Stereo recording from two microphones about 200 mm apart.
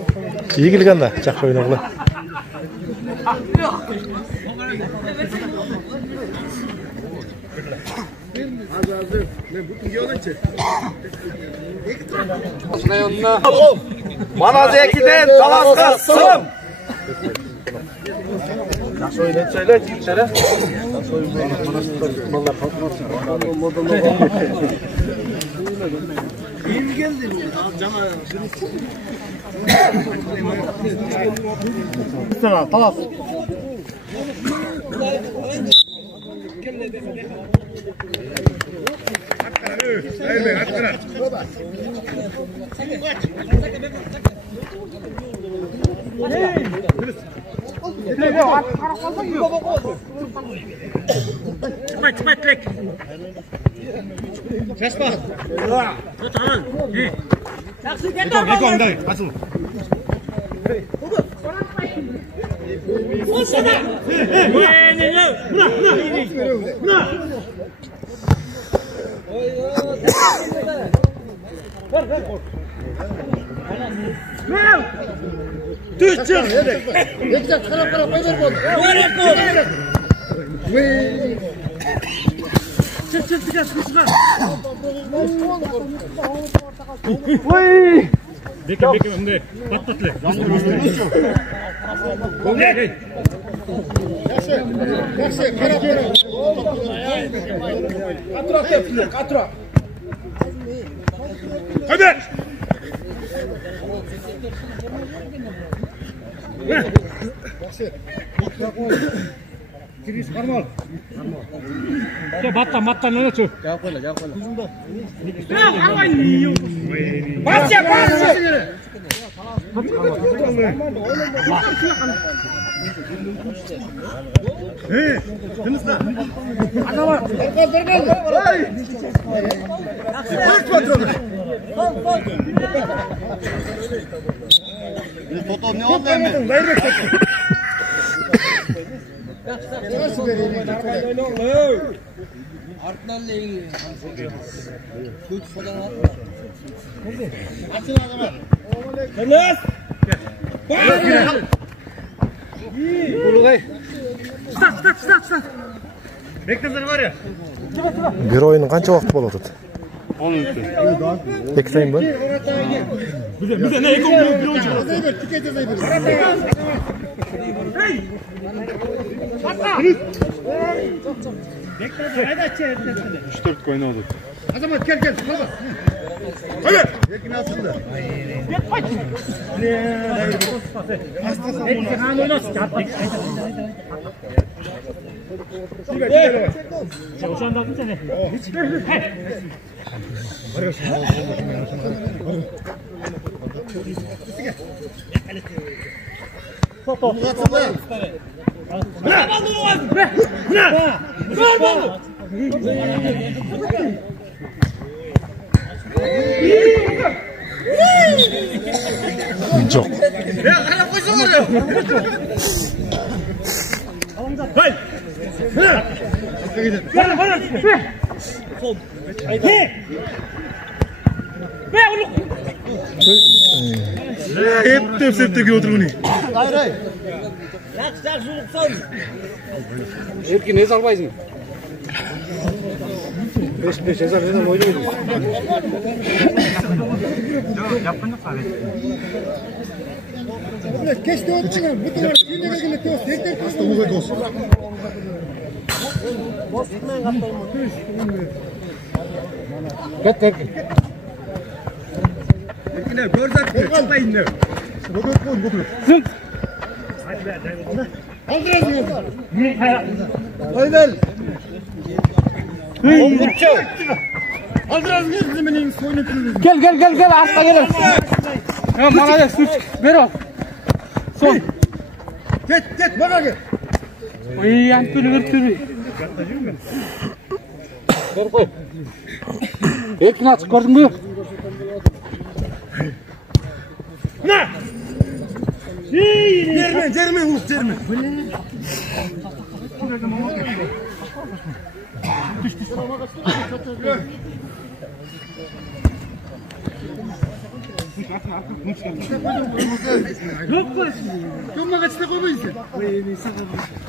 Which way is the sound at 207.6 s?
40° right (ahead or behind).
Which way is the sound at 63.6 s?
35° right (ahead or behind).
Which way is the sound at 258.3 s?
35° left (ahead or behind).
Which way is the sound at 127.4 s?
40° left (ahead or behind).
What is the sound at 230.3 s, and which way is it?
A man's voice, 35° right (ahead or behind).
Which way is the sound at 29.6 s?
55° right (ahead or behind).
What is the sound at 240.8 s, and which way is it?
Speech, 50° left (ahead or behind).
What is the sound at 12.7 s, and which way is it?
Speech, 25° right (ahead or behind).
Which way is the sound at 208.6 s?
60° right (ahead or behind).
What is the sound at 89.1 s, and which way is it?
Speech, 40° right (ahead or behind).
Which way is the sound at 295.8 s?
10° left (ahead or behind).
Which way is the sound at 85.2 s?
25° left (ahead or behind).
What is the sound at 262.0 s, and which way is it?
A man's voice, 5° left (ahead or behind).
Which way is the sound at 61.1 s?
15° left (ahead or behind).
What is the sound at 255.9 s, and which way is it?
Speech, 60° left (ahead or behind).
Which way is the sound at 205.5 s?
10° left (ahead or behind).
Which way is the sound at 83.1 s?
50° left (ahead or behind).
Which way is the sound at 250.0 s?
30° right (ahead or behind).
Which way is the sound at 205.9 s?
60° right (ahead or behind).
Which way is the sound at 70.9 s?
Centre (ahead or behind).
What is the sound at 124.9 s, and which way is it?
Speech, 60° right (ahead or behind).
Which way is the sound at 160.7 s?
60° left (ahead or behind).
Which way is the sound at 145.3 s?
50° right (ahead or behind).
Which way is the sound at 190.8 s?
40° right (ahead or behind).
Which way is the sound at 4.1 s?
60° right (ahead or behind).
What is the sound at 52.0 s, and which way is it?
Speech, 55° right (ahead or behind).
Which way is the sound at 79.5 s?
40° left (ahead or behind).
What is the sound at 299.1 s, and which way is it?
Speech, 65° left (ahead or behind).